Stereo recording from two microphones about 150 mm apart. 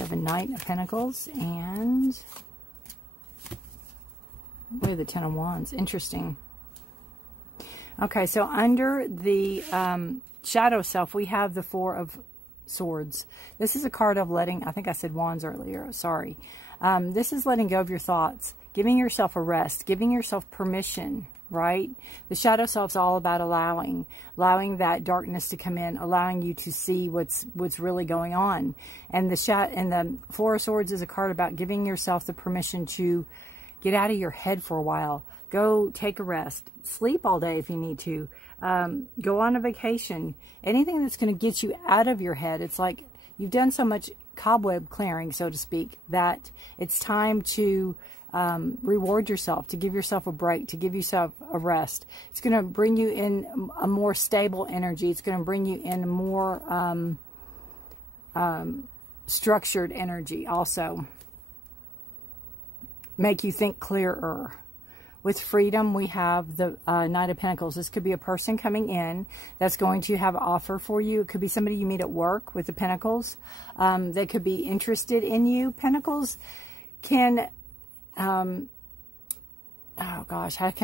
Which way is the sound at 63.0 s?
20° left (ahead or behind).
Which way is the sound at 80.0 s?
20° left (ahead or behind).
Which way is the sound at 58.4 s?
20° left (ahead or behind).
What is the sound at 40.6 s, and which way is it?
Speech, 20° left (ahead or behind).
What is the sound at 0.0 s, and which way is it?
A woman's voice, 25° left (ahead or behind).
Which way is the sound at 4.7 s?
30° left (ahead or behind).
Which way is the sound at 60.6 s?
20° left (ahead or behind).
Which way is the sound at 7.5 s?
20° left (ahead or behind).